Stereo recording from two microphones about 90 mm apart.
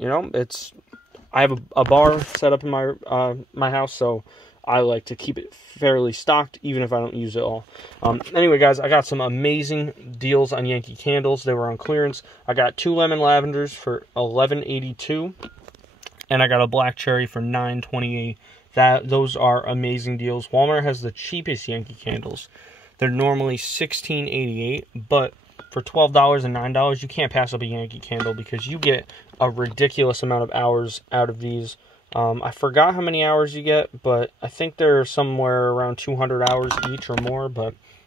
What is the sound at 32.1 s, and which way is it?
Speech, 70° left (ahead or behind).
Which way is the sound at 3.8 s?
60° left (ahead or behind).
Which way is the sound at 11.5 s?
35° left (ahead or behind).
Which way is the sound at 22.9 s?
20° right (ahead or behind).